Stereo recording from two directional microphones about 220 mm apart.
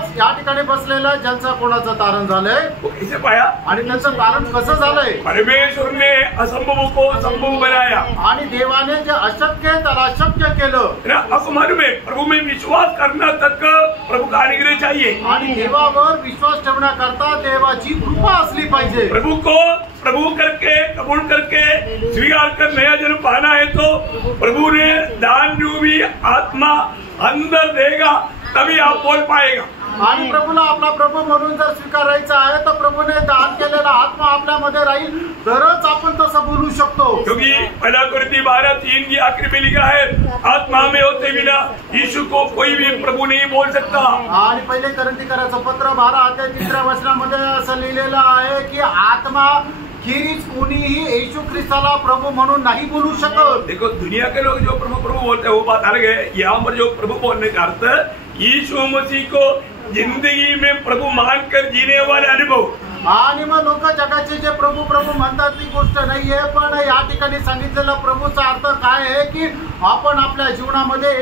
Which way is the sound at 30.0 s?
10° right (ahead or behind).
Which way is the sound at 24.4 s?
10° left (ahead or behind).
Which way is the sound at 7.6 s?
10° left (ahead or behind).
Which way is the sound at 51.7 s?
10° right (ahead or behind).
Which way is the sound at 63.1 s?
10° right (ahead or behind).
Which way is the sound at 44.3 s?
10° right (ahead or behind).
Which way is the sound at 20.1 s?
10° left (ahead or behind).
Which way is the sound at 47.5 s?
10° right (ahead or behind).